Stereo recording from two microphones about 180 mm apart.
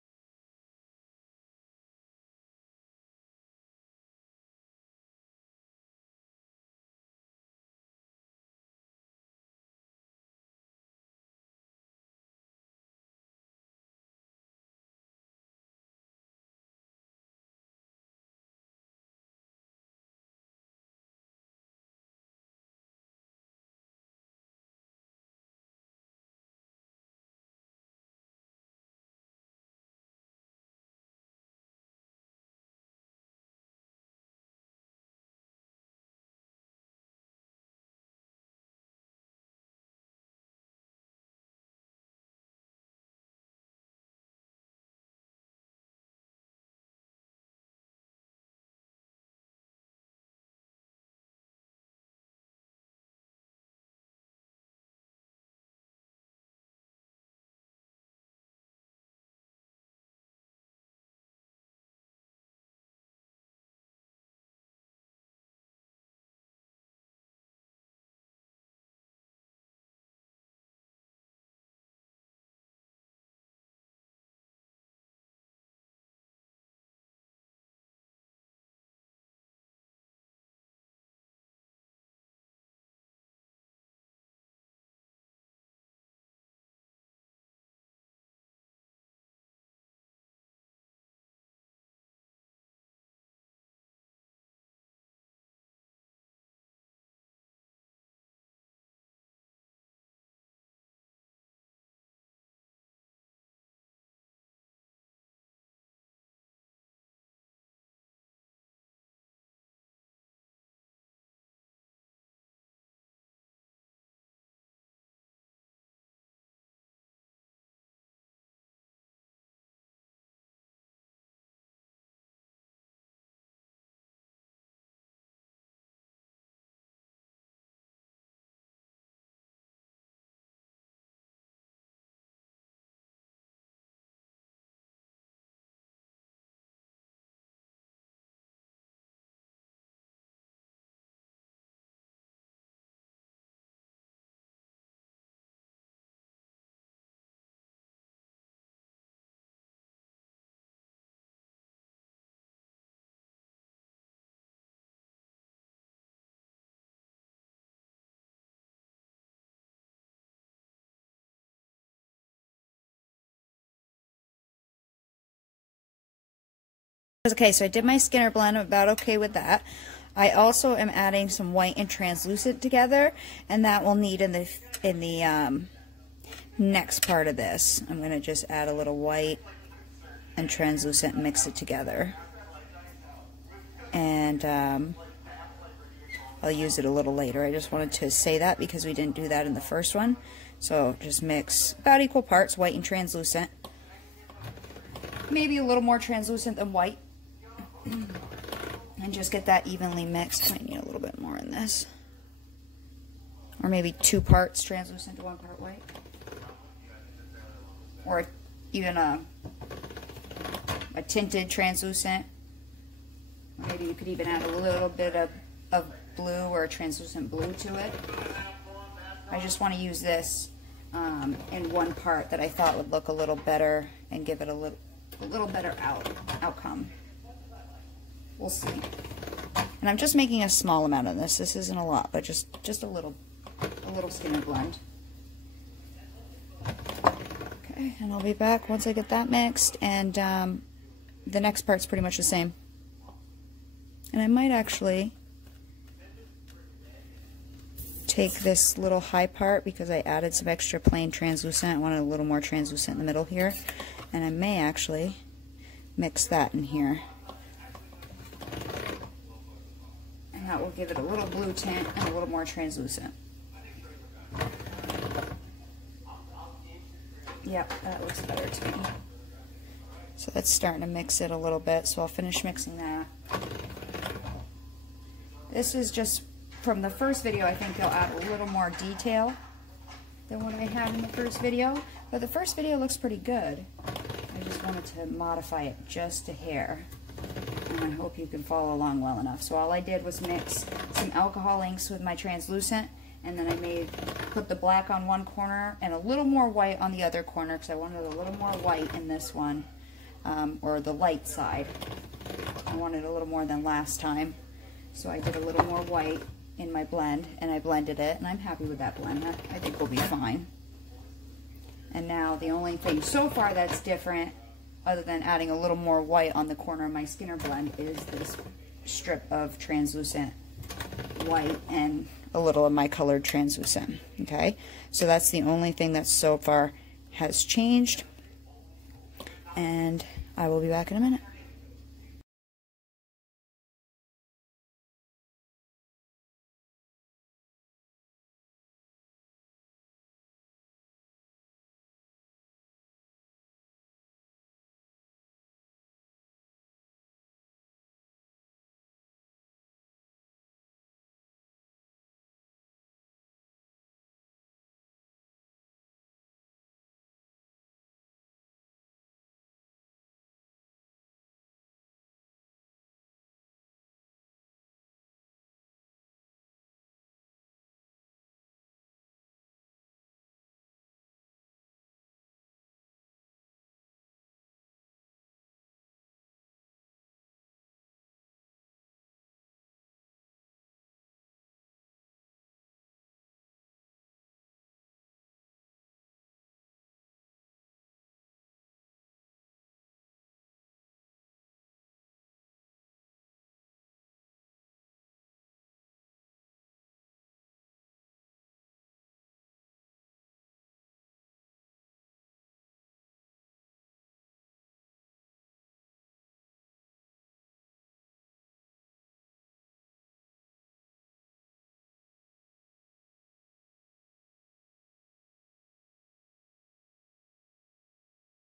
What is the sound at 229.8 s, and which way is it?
Speech, 45° left (ahead or behind).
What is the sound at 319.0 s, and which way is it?
Speech, 55° left (ahead or behind).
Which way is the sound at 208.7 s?
55° left (ahead or behind).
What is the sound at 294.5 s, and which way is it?
A woman's voice, 55° left (ahead or behind).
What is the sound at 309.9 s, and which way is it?
Speech, 50° left (ahead or behind).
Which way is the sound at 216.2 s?
50° left (ahead or behind).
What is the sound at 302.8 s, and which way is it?
Speech, 50° left (ahead or behind).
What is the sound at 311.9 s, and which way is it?
Speech, 45° left (ahead or behind).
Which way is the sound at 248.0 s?
35° left (ahead or behind).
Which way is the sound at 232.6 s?
45° left (ahead or behind).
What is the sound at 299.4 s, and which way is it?
A woman's voice, 55° left (ahead or behind).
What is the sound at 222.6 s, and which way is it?
Speech, 40° left (ahead or behind).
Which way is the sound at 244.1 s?
35° left (ahead or behind).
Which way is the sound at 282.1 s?
45° left (ahead or behind).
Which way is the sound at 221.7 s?
55° left (ahead or behind).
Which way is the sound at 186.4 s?
35° left (ahead or behind).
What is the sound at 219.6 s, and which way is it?
Speech, 45° left (ahead or behind).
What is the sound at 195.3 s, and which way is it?
Speech, 50° left (ahead or behind).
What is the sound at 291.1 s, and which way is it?
A woman's voice, 55° left (ahead or behind).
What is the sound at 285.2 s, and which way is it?
A woman's voice, 50° left (ahead or behind).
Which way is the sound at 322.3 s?
35° left (ahead or behind).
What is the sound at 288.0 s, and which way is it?
A woman's voice, 50° left (ahead or behind).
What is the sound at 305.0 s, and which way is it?
Speech, 60° left (ahead or behind).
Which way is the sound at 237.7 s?
40° left (ahead or behind).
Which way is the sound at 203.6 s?
35° left (ahead or behind).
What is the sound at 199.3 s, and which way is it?
Speech, 45° left (ahead or behind).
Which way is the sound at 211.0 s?
50° left (ahead or behind).